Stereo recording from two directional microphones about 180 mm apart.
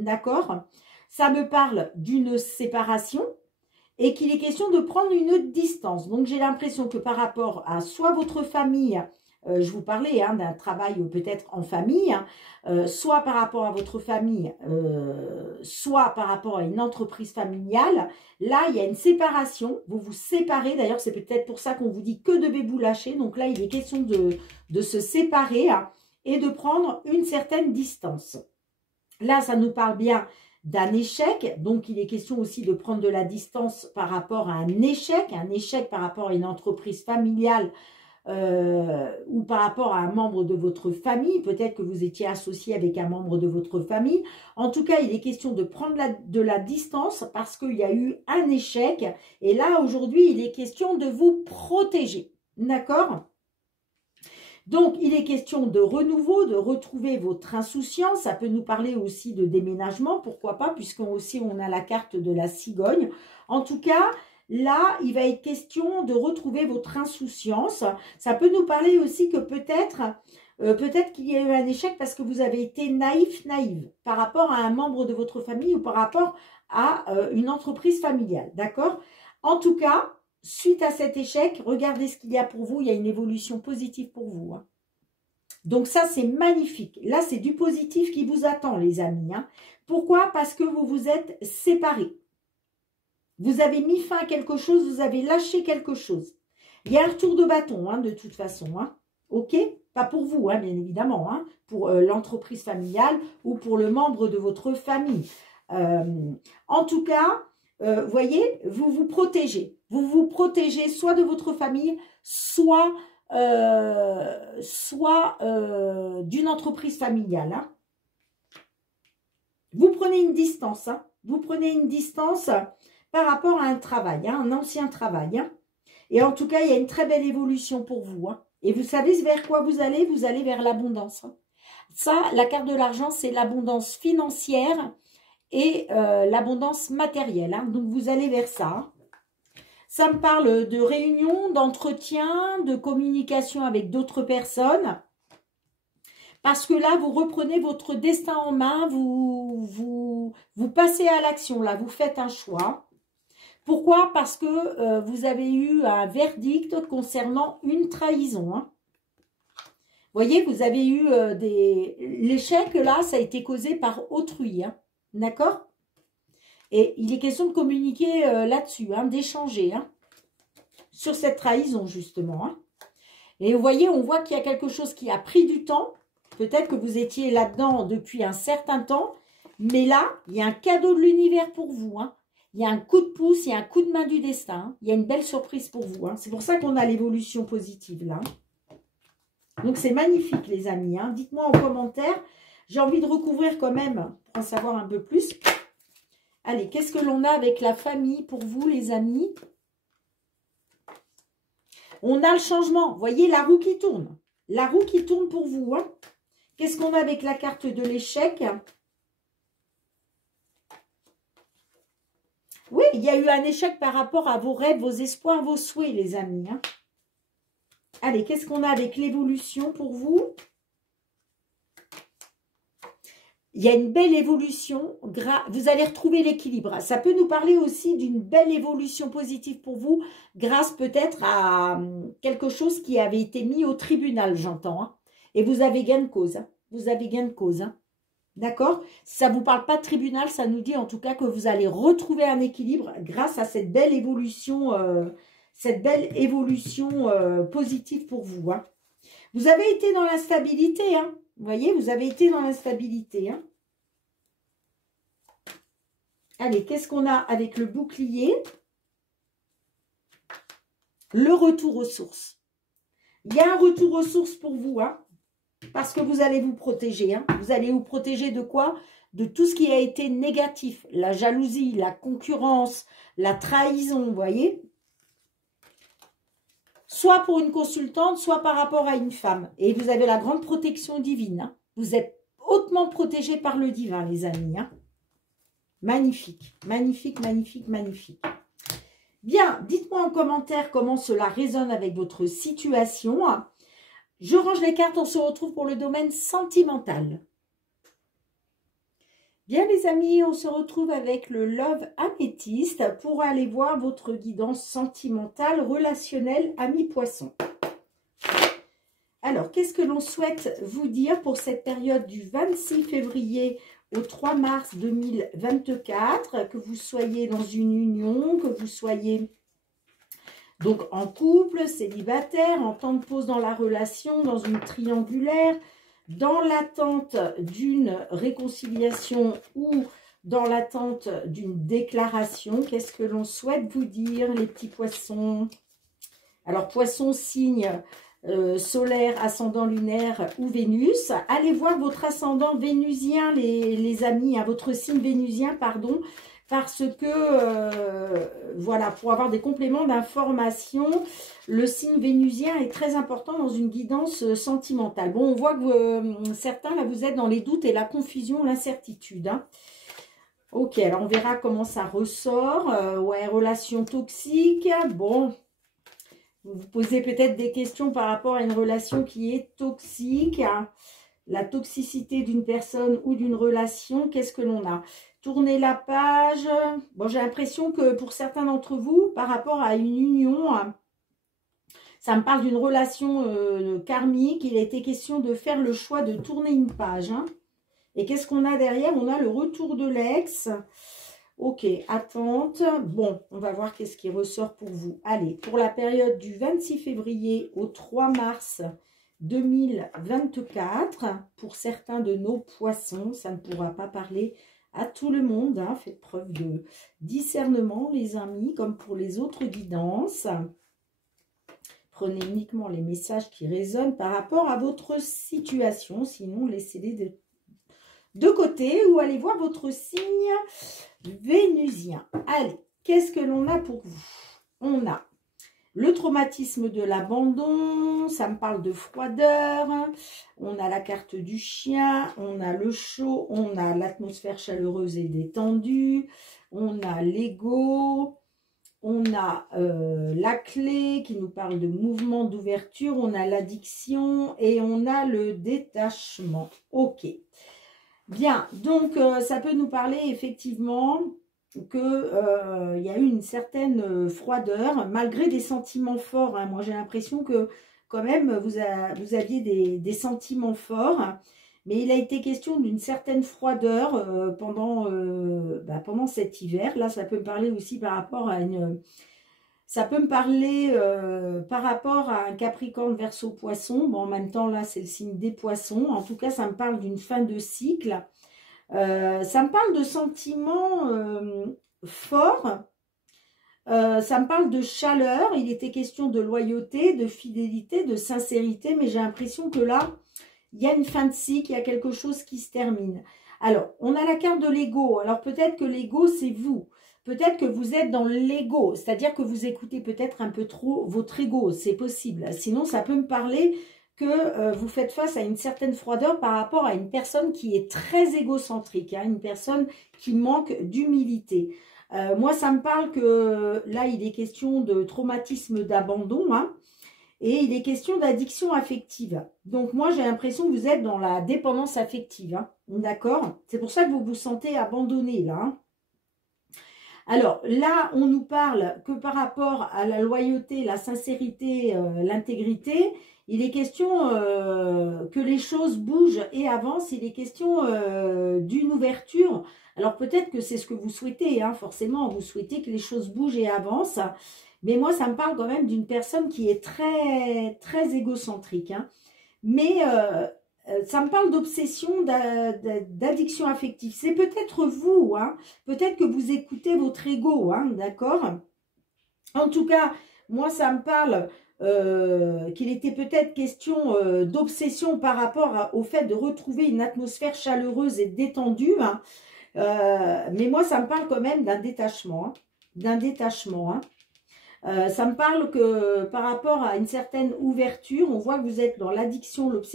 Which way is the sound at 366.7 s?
30° left (ahead or behind).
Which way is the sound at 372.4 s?
30° left (ahead or behind).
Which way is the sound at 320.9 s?
25° left (ahead or behind).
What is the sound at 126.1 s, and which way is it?
Speech, 30° left (ahead or behind).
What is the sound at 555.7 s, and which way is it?
A woman's voice, 30° left (ahead or behind).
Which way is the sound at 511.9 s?
30° left (ahead or behind).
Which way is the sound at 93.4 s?
30° left (ahead or behind).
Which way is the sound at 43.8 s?
30° left (ahead or behind).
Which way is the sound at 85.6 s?
30° left (ahead or behind).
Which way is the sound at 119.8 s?
30° left (ahead or behind).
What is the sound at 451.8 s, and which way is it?
Speech, 30° left (ahead or behind).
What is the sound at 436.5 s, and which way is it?
Speech, 30° left (ahead or behind).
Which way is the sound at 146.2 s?
30° left (ahead or behind).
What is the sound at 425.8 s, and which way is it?
Speech, 30° left (ahead or behind).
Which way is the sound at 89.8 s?
30° left (ahead or behind).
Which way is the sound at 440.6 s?
35° left (ahead or behind).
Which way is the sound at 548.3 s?
30° left (ahead or behind).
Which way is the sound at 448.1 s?
30° left (ahead or behind).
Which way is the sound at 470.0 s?
30° left (ahead or behind).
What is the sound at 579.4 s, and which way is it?
Speech, 30° left (ahead or behind).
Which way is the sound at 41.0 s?
30° left (ahead or behind).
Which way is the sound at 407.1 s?
35° left (ahead or behind).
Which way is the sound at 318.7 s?
30° left (ahead or behind).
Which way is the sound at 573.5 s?
35° left (ahead or behind).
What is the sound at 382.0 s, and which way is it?
Speech, 30° left (ahead or behind).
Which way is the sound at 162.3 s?
30° left (ahead or behind).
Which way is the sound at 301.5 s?
30° left (ahead or behind).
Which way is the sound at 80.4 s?
30° left (ahead or behind).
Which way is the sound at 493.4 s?
30° left (ahead or behind).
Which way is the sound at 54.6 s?
30° left (ahead or behind).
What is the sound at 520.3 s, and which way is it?
Speech, 30° left (ahead or behind).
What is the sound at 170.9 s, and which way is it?
Speech, 35° left (ahead or behind).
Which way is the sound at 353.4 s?
30° left (ahead or behind).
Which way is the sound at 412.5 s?
35° left (ahead or behind).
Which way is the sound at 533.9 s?
30° left (ahead or behind).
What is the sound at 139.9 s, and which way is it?
A woman's voice, 35° left (ahead or behind).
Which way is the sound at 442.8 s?
30° left (ahead or behind).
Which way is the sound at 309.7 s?
25° left (ahead or behind).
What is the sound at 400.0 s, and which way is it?
Speech, 30° left (ahead or behind).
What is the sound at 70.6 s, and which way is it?
Speech, 30° left (ahead or behind).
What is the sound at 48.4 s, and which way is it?
Speech, 30° left (ahead or behind).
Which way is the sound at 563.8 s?
35° left (ahead or behind).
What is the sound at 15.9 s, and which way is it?
Speech, 30° left (ahead or behind).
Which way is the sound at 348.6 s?
30° left (ahead or behind).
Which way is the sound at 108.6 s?
35° left (ahead or behind).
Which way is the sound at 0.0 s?
30° left (ahead or behind).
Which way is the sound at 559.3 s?
35° left (ahead or behind).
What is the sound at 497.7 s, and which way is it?
Speech, 35° left (ahead or behind).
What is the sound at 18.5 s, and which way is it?
A woman's voice, 30° left (ahead or behind).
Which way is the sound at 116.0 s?
35° left (ahead or behind).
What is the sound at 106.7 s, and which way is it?
A woman's voice, 30° left (ahead or behind).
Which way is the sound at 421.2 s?
35° left (ahead or behind).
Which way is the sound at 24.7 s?
30° left (ahead or behind).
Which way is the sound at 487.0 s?
30° left (ahead or behind).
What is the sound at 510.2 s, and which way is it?
Speech, 30° left (ahead or behind).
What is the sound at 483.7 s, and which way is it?
Speech, 35° left (ahead or behind).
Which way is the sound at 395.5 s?
30° left (ahead or behind).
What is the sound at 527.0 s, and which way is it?
Speech, 30° left (ahead or behind).